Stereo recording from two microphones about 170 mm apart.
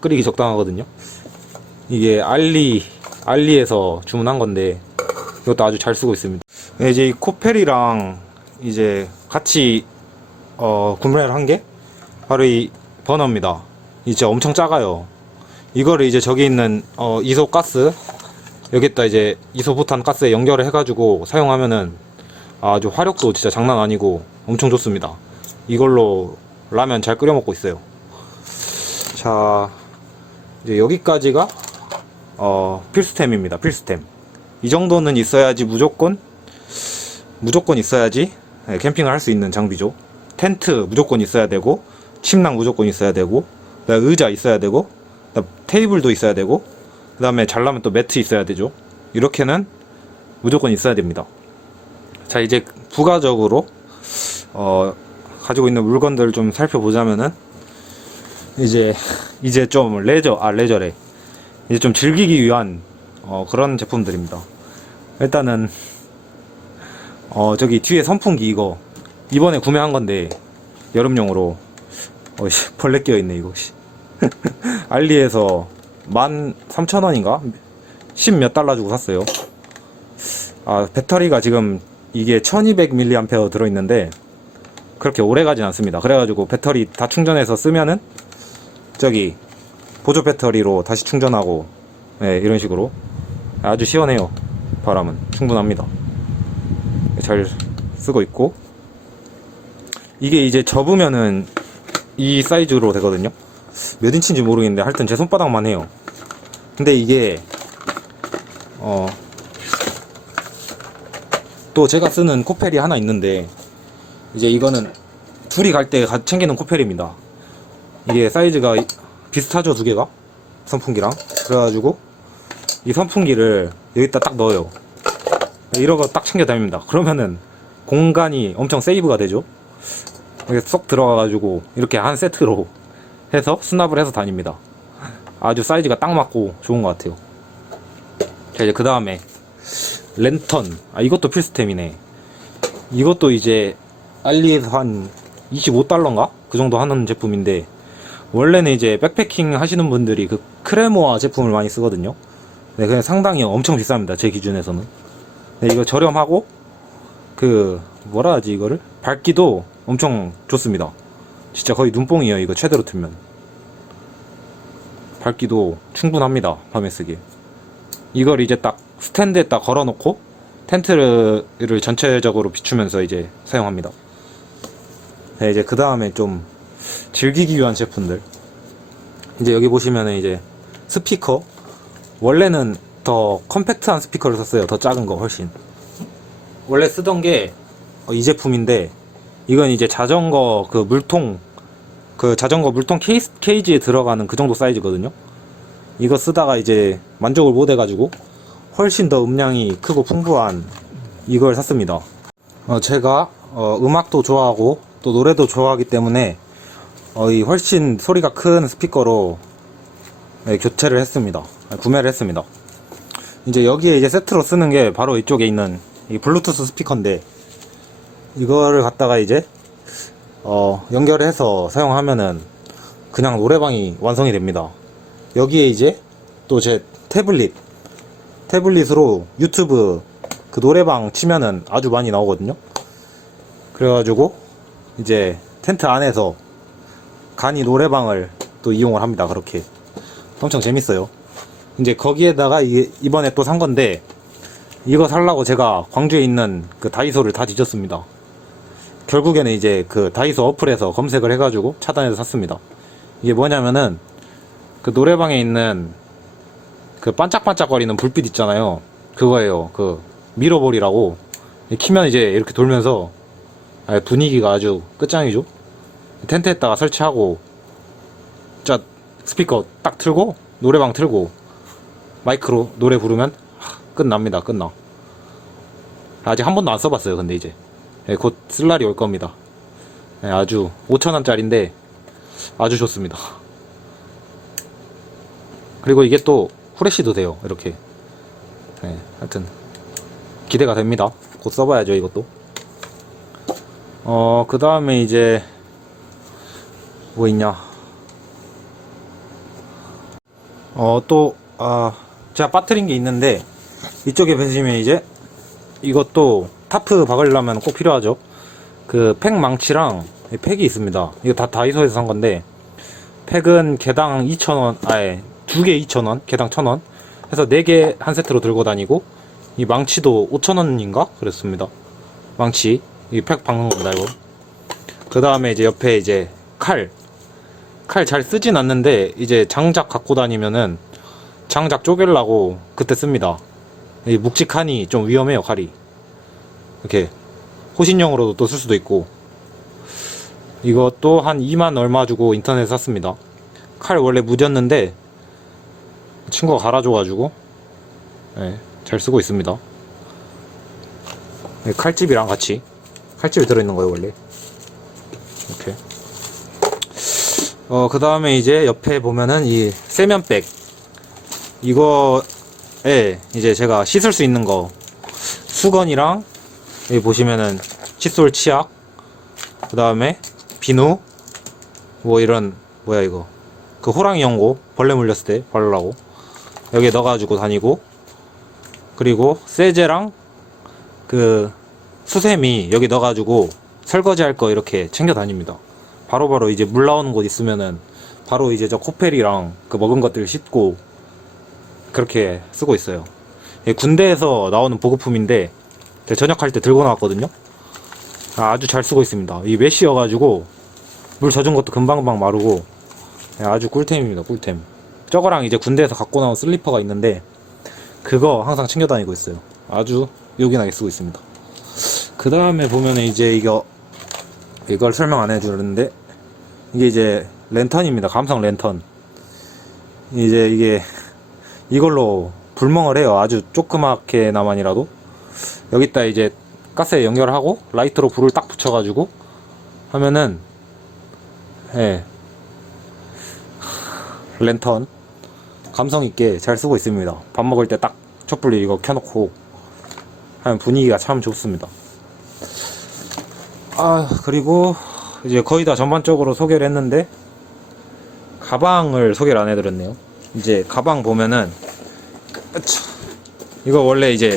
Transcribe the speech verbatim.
끓이기 적당하거든요. 이게 알리 알리에서 주문한 건데 이것도 아주 잘 쓰고 있습니다. 이제 이 코펠이랑 이제 같이 어, 구매를 한 게 바로 이 버너입니다. 이제 엄청 작아요. 이거를 이제 저기 있는 어, 이소가스 여기다 이제 이소부탄 가스에 연결을 해가지고 사용하면은 아주 화력도 진짜 장난 아니고 엄청 좋습니다. 이걸로 라면 잘 끓여 먹고 있어요. 자, 이제 여기까지가 어, 필수템입니다. 필수템. 이 정도는 있어야지 무조건 무조건 있어야지 네, 캠핑을 할 수 있는 장비죠. 텐트 무조건 있어야 되고, 침낭 무조건 있어야 되고, 그다음에 의자 있어야 되고, 그다음 테이블도 있어야 되고, 그 다음에 잘라면 또 매트 있어야 되죠. 이렇게는 무조건 있어야 됩니다. 자, 이제 부가적으로 어, 가지고 있는 물건들을 좀 살펴보자면은 이제 이제 좀 레저 아 레저래 이제 좀 즐기기 위한 어, 그런 제품들입니다. 일단은 어, 저기 뒤에 선풍기 이거 이번에 구매한 건데 여름용으로 어, 씨, 벌레 껴있네 이거. 알리에서 만 삼천 원인가? 십 몇 달러 주고 샀어요. 아, 배터리가 지금 이게 천이백 밀리앰페어 들어있는데 그렇게 오래 가진 않습니다. 그래가지고 배터리 다 충전해서 쓰면은 저기 보조 배터리로 다시 충전하고 네, 이런 식으로 아주 시원해요. 바람은 충분합니다. 잘 쓰고 있고, 이게 이제 접으면은 이 사이즈로 되거든요. 몇 인치인지 모르겠는데 하여튼 제 손바닥만 해요. 근데 이게 어 또 제가 쓰는 코펠이 하나 있는데 이제 이거는 둘이 갈 때 챙기는 코펠입니다. 이게 사이즈가 비슷하죠, 두 개가 선풍기랑. 그래가지고 이 선풍기를 여기다 딱 넣어요. 이런 거 딱 챙겨 다닙니다. 그러면은 공간이 엄청 세이브가 되죠. 이렇게 쏙 들어가가지고 이렇게 한 세트로 해서 수납을 해서 다닙니다. 아주 사이즈가 딱 맞고 좋은 것 같아요. 자, 이제 그 다음에 랜턴. 아, 이것도 필수템이네. 이것도 이제 알리에서 한 이십오 달러인가? 그 정도 하는 제품인데, 원래는 이제 백패킹 하시는 분들이 그 크레모아 제품을 많이 쓰거든요. 네, 그냥 상당히 엄청 비쌉니다. 제 기준에서는. 네, 이거 저렴하고, 그, 뭐라 하지, 이거를? 밝기도 엄청 좋습니다. 진짜 거의 눈뽕이에요, 이거 최대로 틀면. 밝기도 충분합니다, 밤에 쓰기. 이걸 이제 딱 스탠드에다 걸어 놓고 텐트를 전체적으로 비추면서 이제 사용합니다. 네, 이제 그 다음에 좀 즐기기 위한 제품들. 이제 여기 보시면은 이제 스피커. 원래는 더 컴팩트한 스피커를 썼어요. 더 작은 거 훨씬. 원래 쓰던 게 이 제품인데, 이건 이제 자전거 그 물통, 그 자전거 물통 케이스, 케이지에 들어가는 그 정도 사이즈거든요. 이거 쓰다가 이제 만족을 못 해가지고 훨씬 더 음량이 크고 풍부한 이걸 샀습니다. 어, 제가 어, 음악도 좋아하고 또 노래도 좋아하기 때문에 어, 이 훨씬 소리가 큰 스피커로 네, 교체를 했습니다. 아니, 구매를 했습니다. 이제 여기에 이제 세트로 쓰는 게 바로 이쪽에 있는 이 블루투스 스피커인데, 이거를 갖다가 이제 어, 연결을 해서 사용하면은 그냥 노래방이 완성이 됩니다. 여기에 이제 또 제 태블릿 태블릿으로 유튜브 그 노래방 치면은 아주 많이 나오거든요. 그래가지고 이제 텐트 안에서 간이 노래방을 또 이용을 합니다. 그렇게 엄청 재밌어요. 이제 거기에다가 이게 이번에 또 산 건데, 이거 살라고 제가 광주에 있는 그 다이소를 다 뒤졌습니다. 결국에는 이제 그 다이소 어플에서 검색을 해가지고 차단해서 샀습니다. 이게 뭐냐면은 그 노래방에 있는 그 반짝반짝거리는 불빛 있잖아요. 그거예요. 그 미러볼이라고. 키면 이제 이렇게 돌면서 분위기가 아주 끝장이죠. 텐트에다가 설치하고, 자 스피커 딱 틀고 노래방 틀고 마이크로 노래 부르면 끝납니다. 끝나. 아직 한 번도 안 써봤어요. 근데 이제 예, 곧 쓸 날이 올 겁니다. 예, 아주 오천 원짜리인데 아주 좋습니다. 그리고 이게 또 후레쉬도 돼요. 이렇게. 예, 하여튼 기대가 됩니다. 곧 써봐야죠. 이것도. 어, 그 다음에 이제 뭐 있냐. 어, 또 아, 제가 빠뜨린 게 있는데, 이쪽에 보시면 이제 이것도 타프 박으려면 꼭 필요하죠. 그 팩 망치랑 팩이 있습니다. 이거 다 다이소에서 산 건데, 팩은 개당 이천 원, 아예 두 개 이천 원, 개당 천 원 해서 네 개 한 세트로 들고 다니고, 이 망치도 오천 원인가 그랬습니다. 망치 이 팩 박는 겁니다. 이거. 그 다음에 이제 옆에 이제 칼 칼 잘 쓰진 않는데, 이제 장작 갖고 다니면은 장작 쪼개려고 그때 씁니다. 이 묵직하니 좀 위험해요. 칼이 이렇게 호신용으로도 또 쓸 수도 있고. 이것도 한 이만 얼마 주고 인터넷에 샀습니다. 칼 원래 무졌는데 친구가 갈아줘가지고 네, 잘 쓰고 있습니다. 네, 칼집이랑 같이 칼집이 들어있는 거예요 원래. 이렇게. 어, 그 다음에 이제 옆에 보면은 이 세면백, 이거에 이제 제가 씻을 수 있는 거 수건이랑, 여기 보시면은 칫솔, 치약, 그 다음에 비누, 뭐 이런 뭐야 이거 그 호랑이 연고 벌레 물렸을 때 바르라고 여기에 넣어가지고 다니고, 그리고 세제랑 그 수세미 여기 넣어가지고 설거지 할 거 이렇게 챙겨 다닙니다. 바로바로 바로 이제 물 나오는 곳 있으면은 바로 이제 저 코펠이랑 그 먹은 것들 씻고 그렇게 쓰고 있어요. 군대에서 나오는 보급품인데 전역할 때 들고 나왔거든요. 아주 잘 쓰고 있습니다. 이 메쉬여가지고 물 젖은 것도 금방금방 마르고 아주 꿀템입니다. 꿀템. 저거랑 이제 군대에서 갖고 나온 슬리퍼가 있는데 그거 항상 챙겨 다니고 있어요. 아주 요긴하게 쓰고 있습니다. 그 다음에 보면은 이제 이거 이걸 설명 안 해주는데, 이게 이제 랜턴입니다. 감성 랜턴. 이제 이게 이걸로 불멍을 해요. 아주 조그맣게 나만이라도. 여기다 이제 가스에 연결하고 라이터로 불을 딱 붙여가지고 하면은 예 랜턴 감성있게 잘 쓰고 있습니다. 밥 먹을 때 딱 촛불 이거 켜놓고 하면 분위기가 참 좋습니다. 아, 그리고 이제 거의 다 전반적으로 소개를 했는데 가방을 소개를 안 해드렸네요. 이제 가방 보면은 이거 원래 이제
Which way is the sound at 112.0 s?
35° right (ahead or behind).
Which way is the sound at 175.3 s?
15° right (ahead or behind).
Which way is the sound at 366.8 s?
10° left (ahead or behind).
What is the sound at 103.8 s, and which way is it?
Speech, 20° right (ahead or behind).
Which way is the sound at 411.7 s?
20° right (ahead or behind).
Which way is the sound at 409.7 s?
35° right (ahead or behind).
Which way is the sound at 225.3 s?
20° right (ahead or behind).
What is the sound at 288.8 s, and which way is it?
Speech, 5° right (ahead or behind).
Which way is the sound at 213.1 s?
10° right (ahead or behind).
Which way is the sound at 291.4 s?
20° right (ahead or behind).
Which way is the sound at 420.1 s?
15° right (ahead or behind).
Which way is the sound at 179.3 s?
20° right (ahead or behind).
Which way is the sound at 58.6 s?
30° left (ahead or behind).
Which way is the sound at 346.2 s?
5° right (ahead or behind).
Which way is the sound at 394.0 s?
10° right (ahead or behind).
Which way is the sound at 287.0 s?
5° right (ahead or behind).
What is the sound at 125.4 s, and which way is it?
Speech, 10° right (ahead or behind).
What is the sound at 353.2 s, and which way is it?
Speech, 20° left (ahead or behind).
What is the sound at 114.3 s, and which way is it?
Speech, 25° right (ahead or behind).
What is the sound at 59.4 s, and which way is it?
Speech, centre (ahead or behind).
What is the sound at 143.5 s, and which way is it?
Speech, 10° right (ahead or behind).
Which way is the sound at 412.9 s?
35° right (ahead or behind).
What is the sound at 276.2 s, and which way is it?
Speech, 5° right (ahead or behind).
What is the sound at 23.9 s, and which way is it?
Speech, 5° right (ahead or behind).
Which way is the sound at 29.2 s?
20° left (ahead or behind).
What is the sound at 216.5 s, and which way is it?
Speech, 25° right (ahead or behind).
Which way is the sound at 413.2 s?
15° right (ahead or behind).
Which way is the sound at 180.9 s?
25° right (ahead or behind).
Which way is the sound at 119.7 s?
25° right (ahead or behind).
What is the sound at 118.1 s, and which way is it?
A man's voice, 15° right (ahead or behind).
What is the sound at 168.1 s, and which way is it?
Speech, 10° right (ahead or behind).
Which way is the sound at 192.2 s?
Centre (ahead or behind).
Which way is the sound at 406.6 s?
25° right (ahead or behind).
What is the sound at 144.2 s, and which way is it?
A man's voice, 25° right (ahead or behind).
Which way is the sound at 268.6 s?
5° right (ahead or behind).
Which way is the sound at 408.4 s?
25° right (ahead or behind).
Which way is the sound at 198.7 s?
15° right (ahead or behind).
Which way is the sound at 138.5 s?
5° right (ahead or behind).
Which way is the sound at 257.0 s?
5° right (ahead or behind).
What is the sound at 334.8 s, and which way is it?
Speech, 5° right (ahead or behind).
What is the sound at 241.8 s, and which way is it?
Speech, 35° right (ahead or behind).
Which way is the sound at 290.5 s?
5° right (ahead or behind).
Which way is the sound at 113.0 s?
40° right (ahead or behind).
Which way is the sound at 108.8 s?
5° left (ahead or behind).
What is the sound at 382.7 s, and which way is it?
Speech, centre (ahead or behind).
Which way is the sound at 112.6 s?
20° right (ahead or behind).